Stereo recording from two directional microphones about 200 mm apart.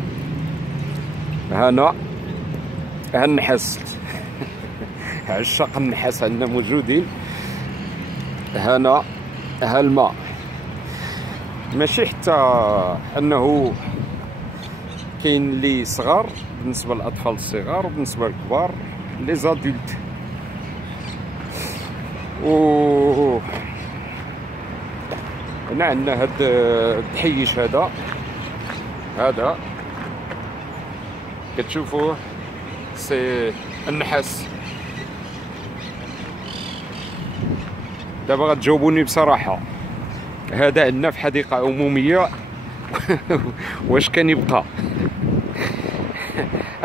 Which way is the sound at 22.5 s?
5° right (ahead or behind).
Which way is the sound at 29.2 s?
5° right (ahead or behind).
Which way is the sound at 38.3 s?
5° right (ahead or behind).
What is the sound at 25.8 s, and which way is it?
Speech, 15° right (ahead or behind).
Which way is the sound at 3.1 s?
10° right (ahead or behind).